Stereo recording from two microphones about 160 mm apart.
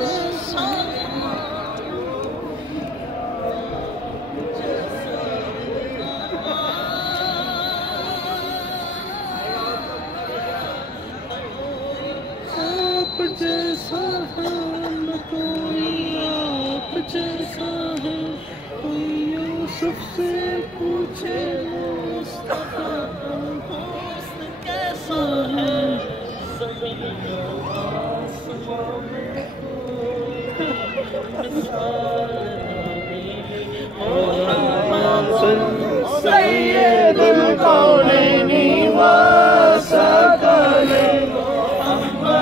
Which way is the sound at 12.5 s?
80° left.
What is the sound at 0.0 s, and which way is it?
Child singing, 40° right (ahead or behind).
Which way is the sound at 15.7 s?
50° left (ahead or behind).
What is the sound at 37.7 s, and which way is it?
Choir, 25° right (ahead or behind).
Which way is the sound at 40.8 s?
10° right (ahead or behind).